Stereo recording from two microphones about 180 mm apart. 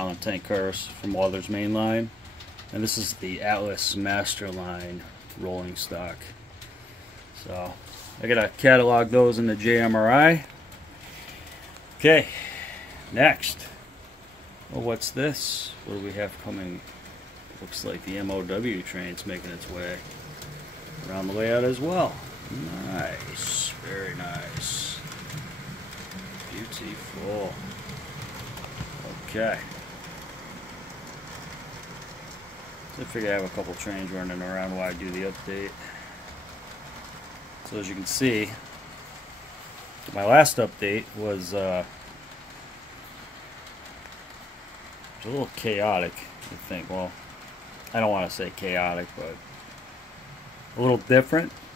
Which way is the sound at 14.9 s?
5° right (ahead or behind).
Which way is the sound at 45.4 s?
10° left (ahead or behind).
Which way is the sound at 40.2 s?
5° right (ahead or behind).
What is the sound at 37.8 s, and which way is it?
Speech, centre (ahead or behind).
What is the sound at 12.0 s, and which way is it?
Speech, 10° left (ahead or behind).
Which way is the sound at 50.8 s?
20° left (ahead or behind).